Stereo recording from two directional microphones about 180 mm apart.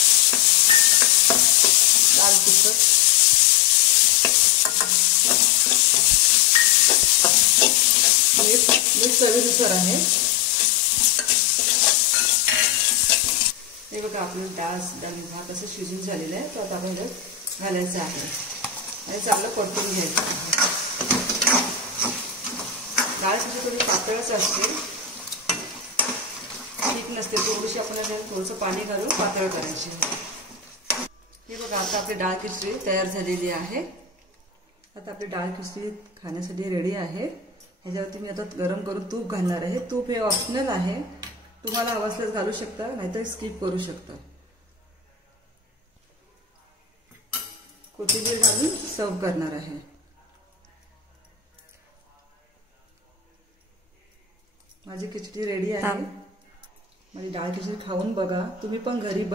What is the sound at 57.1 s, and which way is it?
Speech, 30° right (ahead or behind).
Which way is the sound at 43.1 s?
25° right (ahead or behind).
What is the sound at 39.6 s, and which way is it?
Speech, 20° right (ahead or behind).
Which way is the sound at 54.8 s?
20° right (ahead or behind).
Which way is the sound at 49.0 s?
20° right (ahead or behind).